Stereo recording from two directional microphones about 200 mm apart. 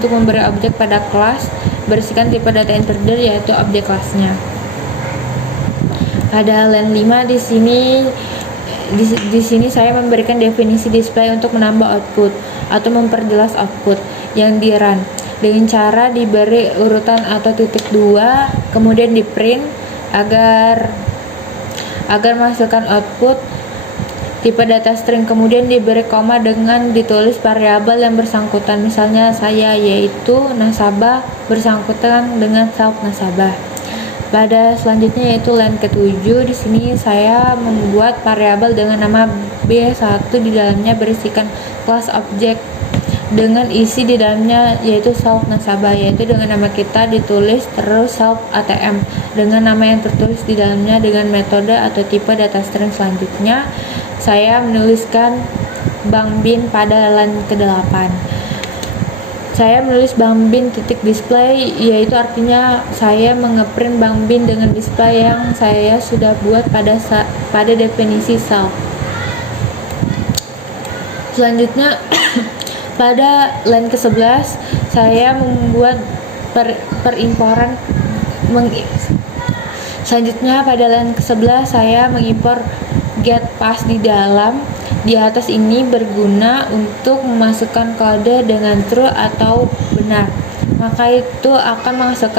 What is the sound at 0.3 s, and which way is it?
A woman's voice, 35° left (ahead or behind).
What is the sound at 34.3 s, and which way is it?
A woman's voice, 40° left (ahead or behind).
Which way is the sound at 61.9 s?
35° left (ahead or behind).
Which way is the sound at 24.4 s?
35° left (ahead or behind).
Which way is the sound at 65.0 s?
35° left (ahead or behind).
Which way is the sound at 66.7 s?
40° left (ahead or behind).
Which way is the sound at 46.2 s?
35° left (ahead or behind).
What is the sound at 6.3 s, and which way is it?
A woman's voice, 40° left (ahead or behind).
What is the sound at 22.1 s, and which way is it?
A woman's voice, 35° left (ahead or behind).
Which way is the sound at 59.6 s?
40° left (ahead or behind).